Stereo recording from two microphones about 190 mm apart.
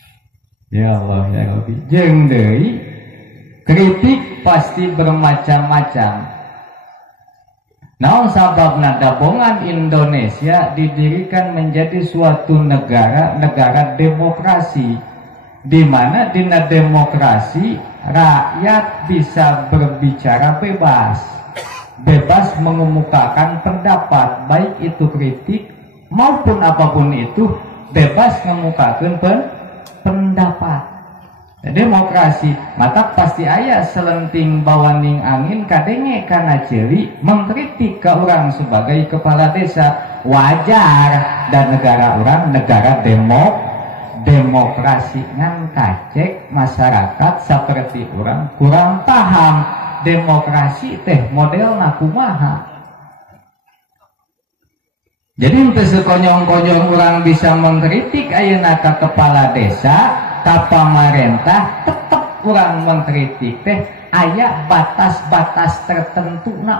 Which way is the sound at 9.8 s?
50° right (ahead or behind).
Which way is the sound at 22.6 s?
50° right (ahead or behind).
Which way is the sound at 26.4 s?
50° right (ahead or behind).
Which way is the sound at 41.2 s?
50° right (ahead or behind).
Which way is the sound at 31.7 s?
50° right (ahead or behind).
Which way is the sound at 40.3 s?
65° right (ahead or behind).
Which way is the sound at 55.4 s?
50° right (ahead or behind).